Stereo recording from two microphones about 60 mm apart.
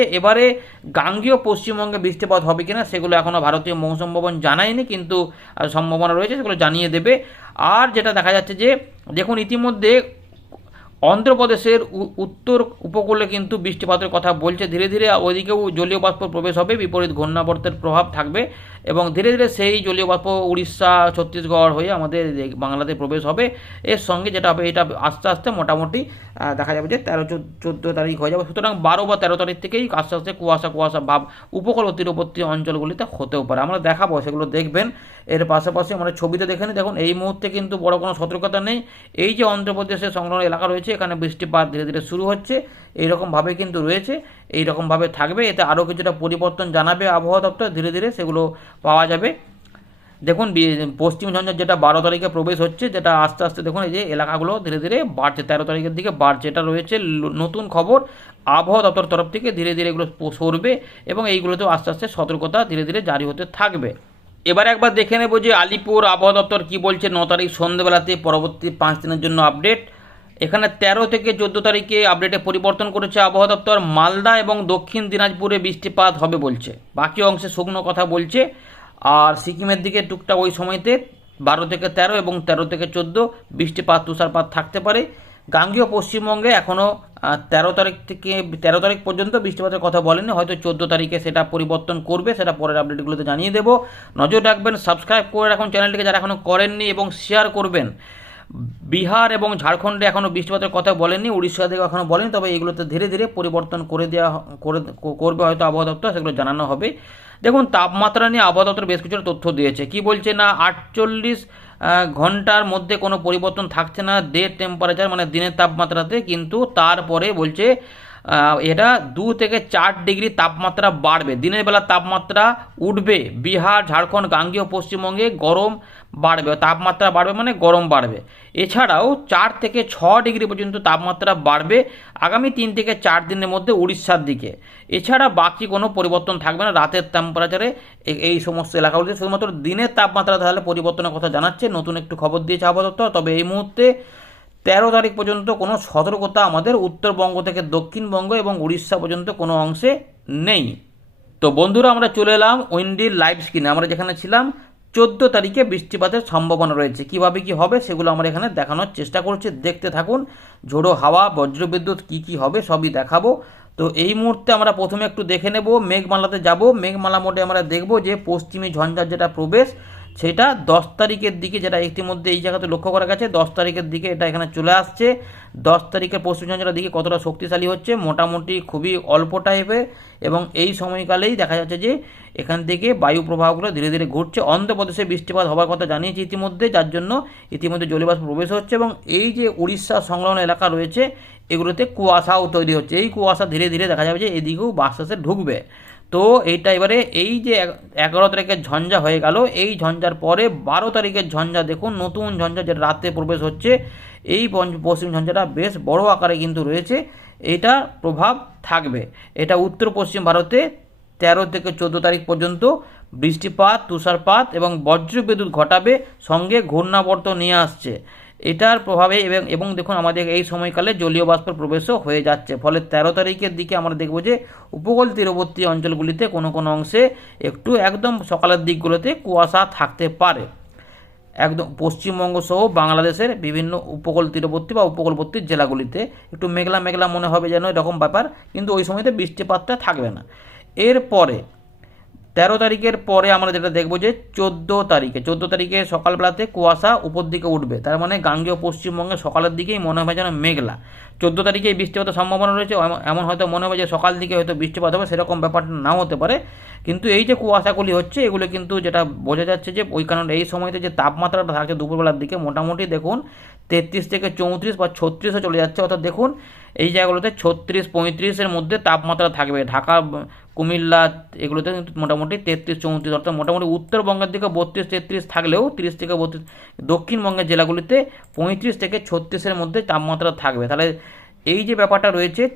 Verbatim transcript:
এবারে গাঙ্গেয় পশ্চিমবঙ্গে বৃষ্টিপাত হবে কিনা সেগুলো এখনও ভারতীয় মৌসুম ভবন জানায়নি, কিন্তু সম্ভাবনা রয়েছে, সেগুলো জানিয়ে দেবে। আর যেটা দেখা যাচ্ছে যে দেখুন ইতিমধ্যে অন্ধ্রপ্রদেশের উত্তর উপকূলে কিন্তু বৃষ্টিপাতের কথা বলছে, ধীরে ধীরে ওইদিকেও জলীয় বাষ্প প্রবেশ হবে, বিপরীত ঘূর্ণাবর্তের প্রভাব থাকবে এবং ধীরে ধীরে সেই জলীয় বাষ্প উড়িষ্যা ছত্তিশগড় হয়ে আমাদের বাংলাদেশে প্রবেশ হবে। এর সঙ্গে যেটা হবে এটা আস্তে আস্তে মোটামুটি দেখা যাবে যে তেরো চোদ্দো তারিখ হয়ে যাবে, সুতরাং বারো বা তেরো তারিখ থেকেই আস্তে আস্তে কুয়াশা কুয়াশা ভাব উপকূল ও তীরবর্তী অঞ্চলগুলিতে হতেও পারে। আমরা দেখাবো, সেগুলো দেখবেন। এর পাশাপাশি আমরা ছবিতে দেখে নিই, দেখুন এই মুহূর্তে কিন্তু বড় কোনো সতর্কতা নেই। এই যে অন্ধ্রপ্রদেশের সংলগ্ন এলাকা রয়েছে এখানে বৃষ্টিপাত ধীরে ধীরে শুরু হচ্ছে, এইরকমভাবে কিন্তু রয়েছে, এইরকমভাবে থাকবে। এতে আরও কিছুটা পরিবর্তন জানাবে আবহাওয়া দপ্তর, ধীরে ধীরে সেগুলো পাওয়া যাবে। দেখুন পশ্চিম ঝঞ্ঝার যেটা বারো তারিখে প্রবেশ হচ্ছে, যেটা আস্তে আস্তে দেখুন এই যে এলাকাগুলো ধীরে ধীরে বাড়ছে, তেরো তারিখের দিকে বাড়ছে, এটা রয়েছে নতুন খবর আবহাওয়া দপ্তর তরফ থেকে। ধীরে ধীরে এগুলো সরবে এবং এইগুলোতেও আস্তে আস্তে সতর্কতা ধীরে ধীরে জারি হতে থাকবে। এবার একবার দেখে নেব যে আলিপুর আবহাওয়া দপ্তর কী বলছে ন তারিখ সন্ধ্যেবেলাতে পরবর্তী পাঁচ দিনের জন্য আপডেট। এখানে তেরো থেকে চোদ্দো তারিখে আপডেটে পরিবর্তন করেছে আবহাওয়া দপ্তর। মালদা এবং দক্ষিণ দিনাজপুরে বৃষ্টিপাত হবে বলছে, বাকি অংশে শুকনো কথা বলছে। আর সিকিমের দিকে টুকটাক ওই সময়তে বারো থেকে তেরো এবং তেরো থেকে চোদ্দো বৃষ্টিপাত তুষারপাত থাকতে পারে। গাঙ্গেয় পশ্চিমবঙ্গে এখনও তেরো তারিখ থেকে তেরো তারিখ পর্যন্ত বৃষ্টিপাতের কথা বলেনি, হয়তো চোদ্দো তারিখে সেটা পরিবর্তন করবে, সেটা পরের আপডেটগুলোতে জানিয়ে দেবো। নজর রাখবেন, সাবস্ক্রাইব করে রাখুন চ্যানেলটিকে যারা এখনও করেননি এবং শেয়ার করবেন। বিহার এবং ঝাড়খণ্ডে এখনও বৃষ্টিপাতের কথা বলেনি, উড়িষ্যা থেকে এখনও বলেনি, তবে এগুলোতে ধীরে ধীরে পরিবর্তন করে দেওয়া করে করবে হয়তো আবহাওয়া দপ্তর, সেগুলো জানানো হবে। দেখুন তাপমাত্রা নিয়ে আবহাওয়া দপ্তর বেশ কিছু তথ্য দিয়েছে। কি বলছে না, আটচল্লিশ ঘন্টার মধ্যে কোনো পরিবর্তন থাকছে না ডে টেম্পারেচার, মানে দিনের তাপমাত্রাতে, কিন্তু তারপরে বলছে এটা দু থেকে চার ডিগ্রি তাপমাত্রা বাড়বে, দিনের বেলা তাপমাত্রা উঠবে। বিহার ঝাড়খণ্ড গাঙ্গেয় পশ্চিমবঙ্গে গরম বাড়বে, তাপমাত্রা বাড়বে মানে গরম বাড়বে। এছাড়াও চার থেকে ছ ডিগ্রি পর্যন্ত তাপমাত্রা বাড়বে আগামী তিন থেকে চার দিনের মধ্যে উড়িষ্যার দিকে। এছাড়া বাকি কোনো পরিবর্তন থাকবে না রাতের টেম্পারেচারে এই সমস্ত এলাকাগুলিতে, শুধুমাত্র দিনের তাপমাত্রা তাহলে পরিবর্তনের কথা জানাচ্ছে, নতুন একটু খবর দিয়েছে আবহাওয়া দপ্তর। তবে এই মুহূর্তে তেরো তারিখ পর্যন্ত কোনো সতর্কতা আমাদের উত্তরবঙ্গ থেকে দক্ষিণবঙ্গ এবং উড়িষ্যা পর্যন্ত কোনো অংশে নেই। তো বন্ধুরা আমরা চলে এলাম উইন্ডির লাইভ স্ক্রিনে। আমরা যেখানে ছিলাম চোদ্দো তারিখে বৃষ্টিপাতের সম্ভাবনা রয়েছে, কিভাবে কি হবে সেগুলো আমরা এখানে দেখানোর চেষ্টা করছি, দেখতে থাকুন। ঝোড়ো হাওয়া বজ্রবিদ্যুৎ কি কি হবে সবই দেখাবো। তো এই মুহূর্তে আমরা প্রথমে একটু দেখে নেব, মেঘমালাতে যাব। মেঘমালা মোডে আমরা দেখব যে পশ্চিমী ঝঞ্ঝার যেটা প্রবেশ সেটা দশ তারিখের দিকে, যেটা ইতিমধ্যে এই জায়গাতে লক্ষ্য করা গেছে, দশ তারিখের দিকে এটা এখানে চলে আসছে। দশ তারিখের পশ্চিম ঝঞ্ঝার দিকে কতটা শক্তিশালী হচ্ছে, মোটামুটি খুবই অল্প টাইপের, এবং এই সময়কালেই দেখা যাচ্ছে যে এখান থেকে বায়ু প্রবাহগুলো ধীরে ধীরে ঘুরছে। অন্ধ্রপ্রদেশে বৃষ্টিপাত হওয়ার কথা জানিয়েছি ইতিমধ্যে, যার জন্য ইতিমধ্যে জলীয়বাষ্প প্রবেশ হচ্ছে এবং এই যে উড়িষ্যা সংলগ্ন এলাকা রয়েছে এগুলোতে কুয়াশাও তৈরি হচ্ছে। এই কুয়াশা ধীরে ধীরে দেখা যাবে যে এদিকেও আস্তে আস্তে ঢুকবে। তো এইটা এবারে এই যে এগারো তারিখের ঝঞ্ঝা হয়ে গেল, এই ঝঞ্ঝার পরে বারো তারিখের ঝঞ্ঝা দেখুন, নতুন ঝঞ্ঝা যেটা রাতে প্রবেশ হচ্ছে, এই পশ্চিম ঝঞ্ঝাটা বেশ বড় আকারে কিন্তু রয়েছে, এটা প্রভাব থাকবে। এটা উত্তর পশ্চিম ভারতে তেরো থেকে চোদ্দো তারিখ পর্যন্ত বৃষ্টিপাত তুষারপাত এবং বজ্রবিদ্যুৎ ঘটাবে, সঙ্গে ঘূর্ণাবর্ত নিয়ে আসছে। এটার প্রভাবে এবং এবং দেখুন আমাদের এই সময়কালে জলীয় বাষ্পের প্রবেশও হয়ে যাচ্ছে, ফলে তেরো তারিখের দিকে আমরা দেখব যে উপকূল তীরবর্তী অঞ্চলগুলিতে কোনো কোনো অংশে একটু একদম সকালের দিকগুলোতে কুয়াশা থাকতে পারে। একদম পশ্চিমবঙ্গ সহ বাংলাদেশের বিভিন্ন উপকূল তীরবর্তী বা উপকূলবর্তী জেলাগুলিতে একটু মেঘলা মেঘলা মনে হবে যেন এরকম ব্যাপার, কিন্তু ওই সময়তে বৃষ্টিপাতটা থাকবে না। এরপরে তেরো তারিখের পরে আমরা যেটা দেখব যে চোদ্দো তারিখে চোদ্দো তারিখে সকালবেলাতে কুয়াশা উপর দিকে উঠবে, তার মানে গাঙ্গেয় পশ্চিমবঙ্গে সকালের দিকেই মনে হবে যেন মেঘলা। চোদ্দো তারিখে বৃষ্টিপাতের সম্ভাবনা রয়েছে, এমন হয়তো মনে হবে যে সকাল দিকে হয়তো বৃষ্টিপাত হবে, সেরকম ব্যাপারটা নাও হতে পারে। কিন্তু এই যে কুয়াশাগুলি হচ্ছে এগুলো কিন্তু যেটা বোঝা যাচ্ছে যে ওই কারণে এই সময়তে যে তাপমাত্রাটা থাকছে দুপুরবেলার দিকে মোটামুটি দেখুন তেত্রিশ থেকে চৌত্রিশ বা ছত্রিশে চলে যাচ্ছে, অর্থাৎ দেখুন এই জায়গাগুলোতে ছত্রিশ পঁয়ত্রিশের মধ্যে তাপমাত্রা থাকবে। ঢাকা কুমিল্লা এগুলোতে কিন্তু মোটামুটি তেত্রিশ চৌত্রিশ, অর্থাৎ মোটামুটি উত্তরবঙ্গের দিকে বত্রিশ তেত্রিশ থাকলেও তিরিশ থেকে বত্রিশ, দক্ষিণবঙ্গের জেলাগুলিতে পঁয়ত্রিশ থেকে ছত্রিশের মধ্যে তাপমাত্রা থাকবে। তাহলে এই যে ব্যাপারটা রয়েছে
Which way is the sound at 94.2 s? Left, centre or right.
Left.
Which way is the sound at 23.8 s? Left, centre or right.
Left.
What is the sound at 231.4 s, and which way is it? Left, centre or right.
Speech, left.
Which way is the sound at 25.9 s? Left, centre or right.
Left.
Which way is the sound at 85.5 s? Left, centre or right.
Left.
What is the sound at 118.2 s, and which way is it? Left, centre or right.
Speech, left.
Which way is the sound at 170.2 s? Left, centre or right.
Left.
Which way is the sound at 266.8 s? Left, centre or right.
Left.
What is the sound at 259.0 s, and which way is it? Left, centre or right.
Speech, left.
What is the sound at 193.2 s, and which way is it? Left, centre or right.
Speech, left.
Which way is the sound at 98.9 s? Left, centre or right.
Left.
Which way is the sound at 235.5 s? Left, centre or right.
Left.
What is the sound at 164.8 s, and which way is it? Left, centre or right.
Speech, left.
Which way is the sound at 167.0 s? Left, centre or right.
Left.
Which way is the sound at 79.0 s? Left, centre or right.
Left.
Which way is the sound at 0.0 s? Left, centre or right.
Left.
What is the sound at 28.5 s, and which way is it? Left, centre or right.
Speech, left.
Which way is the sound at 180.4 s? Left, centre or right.
Left.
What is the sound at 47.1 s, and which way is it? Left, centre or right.
A man's voice, left.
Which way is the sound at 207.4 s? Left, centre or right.
Left.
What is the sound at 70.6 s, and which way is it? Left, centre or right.
Speech, left.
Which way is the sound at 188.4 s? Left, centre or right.
Left.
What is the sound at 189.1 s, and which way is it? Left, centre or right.
A man's voice, left.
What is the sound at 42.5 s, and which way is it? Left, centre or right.
Speech, left.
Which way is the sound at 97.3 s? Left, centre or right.
Left.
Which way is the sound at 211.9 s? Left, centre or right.
Left.